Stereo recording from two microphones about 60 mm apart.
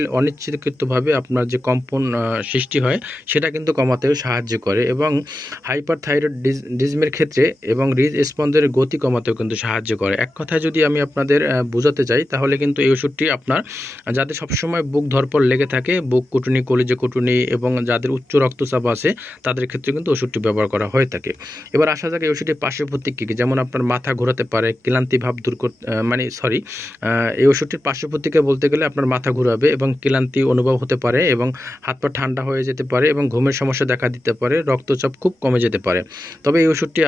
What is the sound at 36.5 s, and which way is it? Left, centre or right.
Speech, right.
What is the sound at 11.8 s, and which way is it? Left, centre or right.
Speech, right.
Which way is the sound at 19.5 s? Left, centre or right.
Right.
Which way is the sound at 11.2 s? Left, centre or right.
Right.